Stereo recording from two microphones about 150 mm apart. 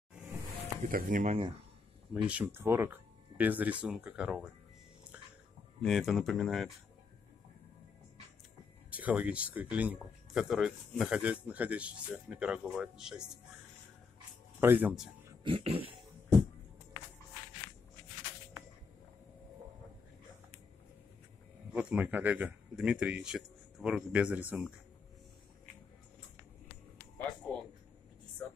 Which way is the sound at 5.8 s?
Centre (ahead or behind).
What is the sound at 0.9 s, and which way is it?
Speech, 60° right (ahead or behind).